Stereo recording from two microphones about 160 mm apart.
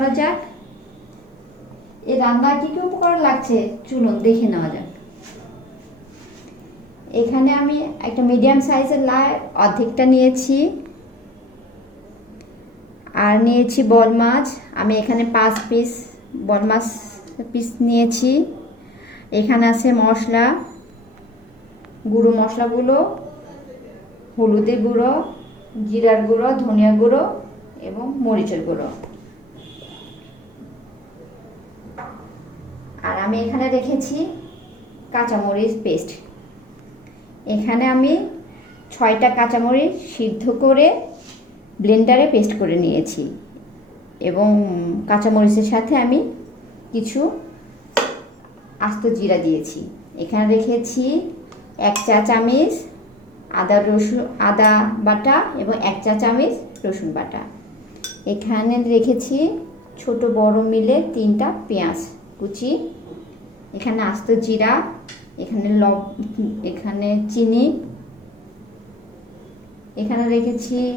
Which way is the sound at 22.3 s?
65° left (ahead or behind).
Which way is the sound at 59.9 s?
50° left (ahead or behind).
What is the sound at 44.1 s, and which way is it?
A woman's voice, 70° left (ahead or behind).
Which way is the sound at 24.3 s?
75° left (ahead or behind).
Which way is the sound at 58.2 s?
65° left (ahead or behind).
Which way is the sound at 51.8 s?
75° left (ahead or behind).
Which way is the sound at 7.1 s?
85° left.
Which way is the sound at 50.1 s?
90° left.